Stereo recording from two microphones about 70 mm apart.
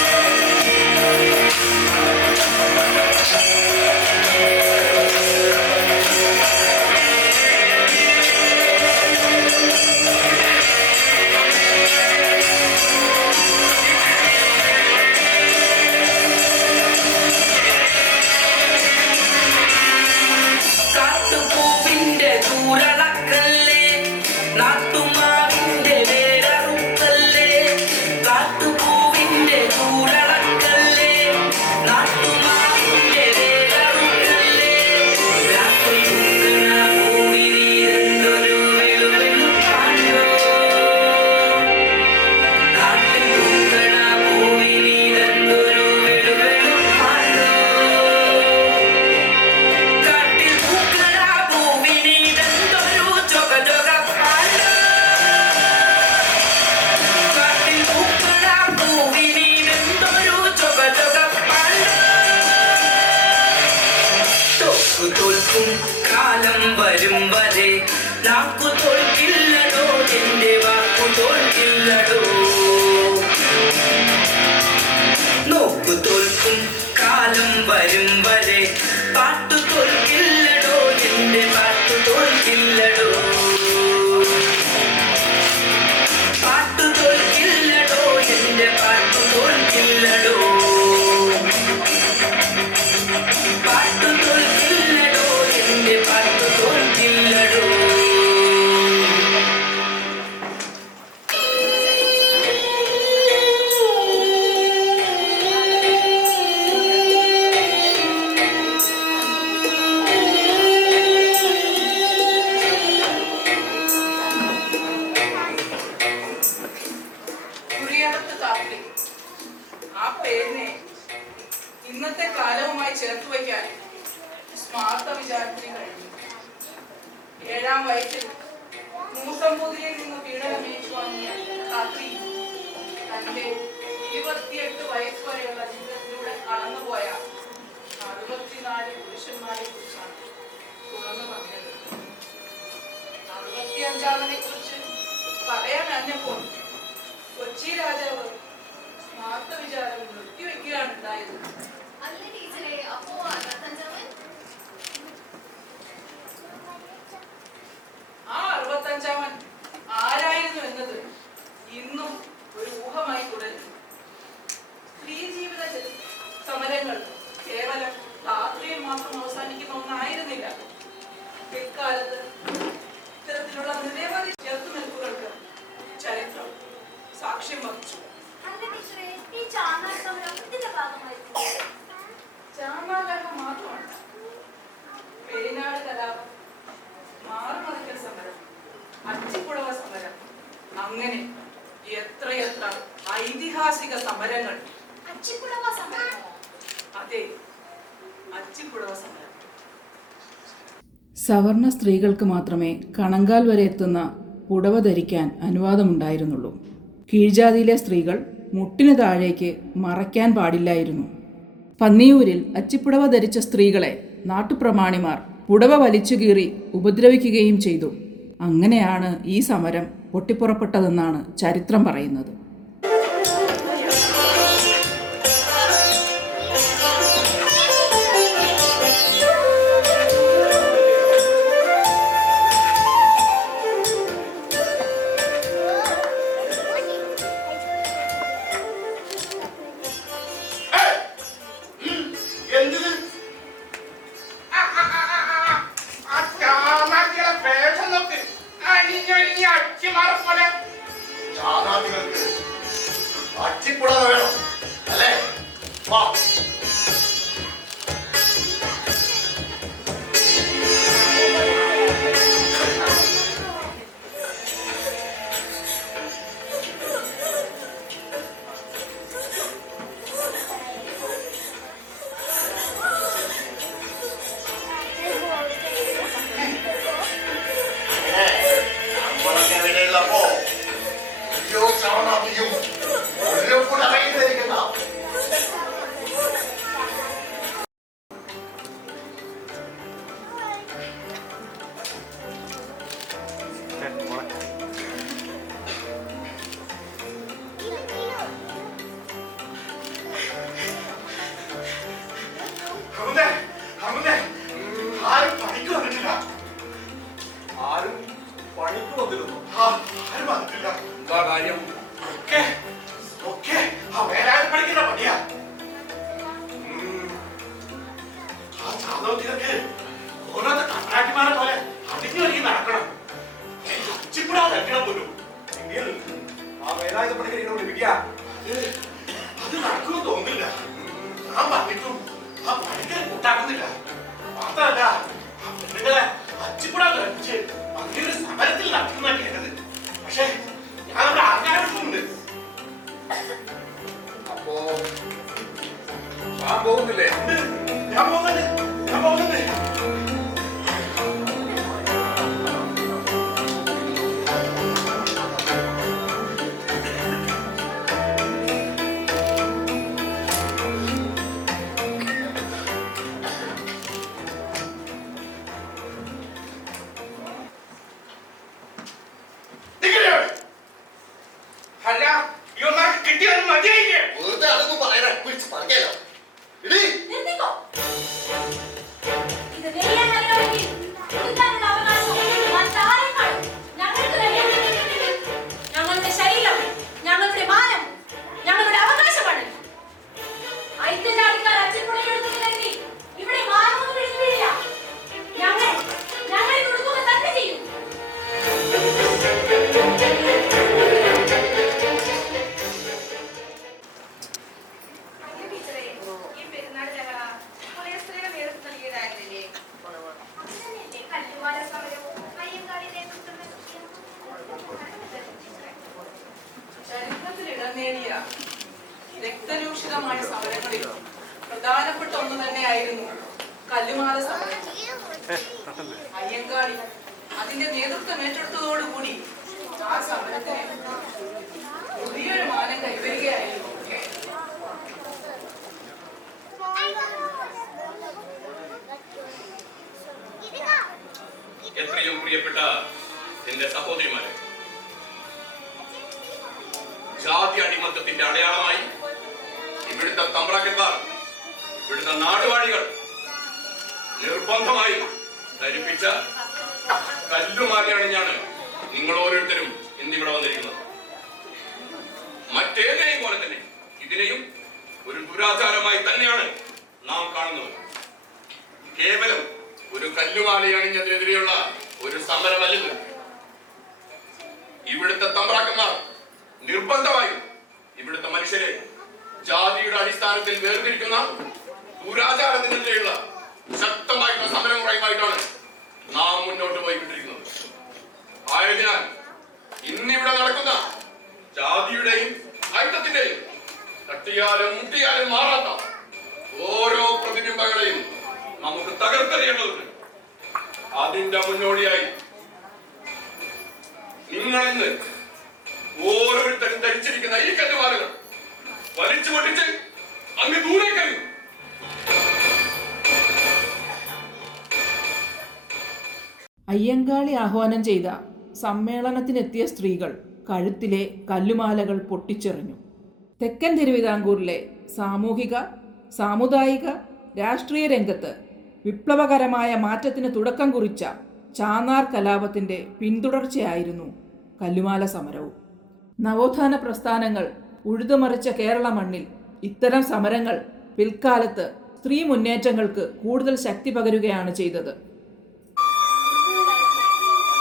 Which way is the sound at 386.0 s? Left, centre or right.
Right.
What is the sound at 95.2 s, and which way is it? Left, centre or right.
Music, right.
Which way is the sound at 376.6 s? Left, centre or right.
Right.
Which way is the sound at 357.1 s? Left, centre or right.
Right.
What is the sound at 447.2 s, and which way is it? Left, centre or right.
A man's voice, right.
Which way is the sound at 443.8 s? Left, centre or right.
Right.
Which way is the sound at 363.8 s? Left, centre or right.
Centre.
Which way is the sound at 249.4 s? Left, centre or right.
Right.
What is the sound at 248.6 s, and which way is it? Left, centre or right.
Music, right.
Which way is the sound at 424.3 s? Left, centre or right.
Centre.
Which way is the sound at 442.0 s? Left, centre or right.
Right.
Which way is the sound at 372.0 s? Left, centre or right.
Right.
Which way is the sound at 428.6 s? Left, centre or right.
Right.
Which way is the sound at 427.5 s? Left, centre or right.
Right.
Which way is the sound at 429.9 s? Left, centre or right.
Right.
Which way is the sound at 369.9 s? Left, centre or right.
Right.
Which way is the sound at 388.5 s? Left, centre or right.
Right.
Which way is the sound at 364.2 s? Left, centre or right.
Right.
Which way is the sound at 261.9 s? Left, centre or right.
Right.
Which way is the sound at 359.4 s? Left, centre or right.
Right.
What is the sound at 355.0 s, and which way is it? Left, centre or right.
Music, right.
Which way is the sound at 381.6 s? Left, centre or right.
Right.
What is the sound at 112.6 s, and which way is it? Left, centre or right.
Music, right.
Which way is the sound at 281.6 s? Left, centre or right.
Right.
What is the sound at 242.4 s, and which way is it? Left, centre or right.
Music, right.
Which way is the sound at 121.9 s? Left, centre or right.
Right.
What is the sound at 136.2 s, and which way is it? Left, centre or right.
Speech, right.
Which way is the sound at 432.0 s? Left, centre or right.
Right.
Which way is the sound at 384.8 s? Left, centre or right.
Right.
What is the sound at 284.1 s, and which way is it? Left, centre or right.
Music, right.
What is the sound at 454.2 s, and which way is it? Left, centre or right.
A man's voice, right.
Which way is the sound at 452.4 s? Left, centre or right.
Right.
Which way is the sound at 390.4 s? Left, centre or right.
Right.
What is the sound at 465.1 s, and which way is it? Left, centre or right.
A man's voice, right.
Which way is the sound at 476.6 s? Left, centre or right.
Right.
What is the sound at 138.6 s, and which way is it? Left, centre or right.
A woman's voice, right.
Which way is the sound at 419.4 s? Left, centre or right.
Right.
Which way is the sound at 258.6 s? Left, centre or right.
Right.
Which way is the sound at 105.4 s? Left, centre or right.
Right.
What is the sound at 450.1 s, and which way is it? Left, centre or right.
A man's voice, right.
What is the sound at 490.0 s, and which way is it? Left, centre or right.
A man's voice, right.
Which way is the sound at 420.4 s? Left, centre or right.
Centre.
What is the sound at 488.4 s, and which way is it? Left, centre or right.
A man's voice, right.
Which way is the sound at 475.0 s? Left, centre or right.
Right.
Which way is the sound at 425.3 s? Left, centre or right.
Right.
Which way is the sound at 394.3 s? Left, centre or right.
Right.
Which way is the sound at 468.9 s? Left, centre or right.
Right.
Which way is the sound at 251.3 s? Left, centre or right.
Right.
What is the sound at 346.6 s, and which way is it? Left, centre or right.
Music, right.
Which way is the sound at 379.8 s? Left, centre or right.
Right.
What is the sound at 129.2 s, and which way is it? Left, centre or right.
A woman's voice, right.